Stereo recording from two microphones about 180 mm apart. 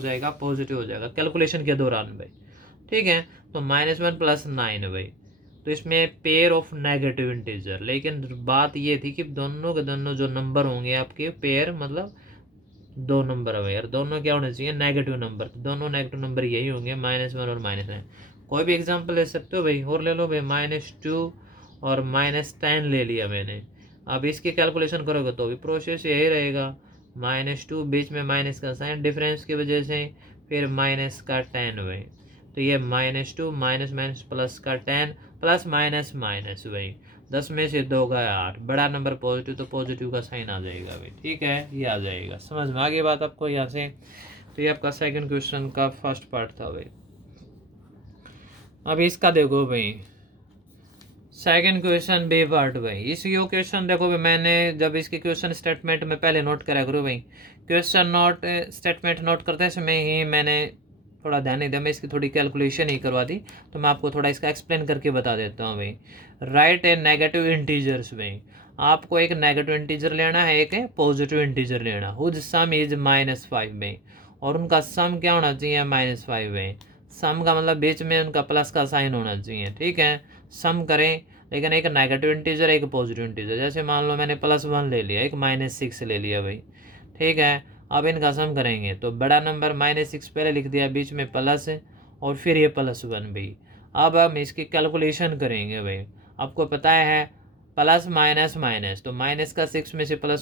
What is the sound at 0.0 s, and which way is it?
Speech, 50° right (ahead or behind).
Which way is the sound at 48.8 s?
50° right (ahead or behind).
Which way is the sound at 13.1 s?
50° right (ahead or behind).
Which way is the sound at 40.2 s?
50° right (ahead or behind).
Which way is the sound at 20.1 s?
50° right (ahead or behind).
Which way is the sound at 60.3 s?
55° right (ahead or behind).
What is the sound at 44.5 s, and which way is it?
Speech, 60° right (ahead or behind).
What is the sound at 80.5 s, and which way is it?
Speech, 50° right (ahead or behind).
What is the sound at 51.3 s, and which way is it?
Speech, 60° right (ahead or behind).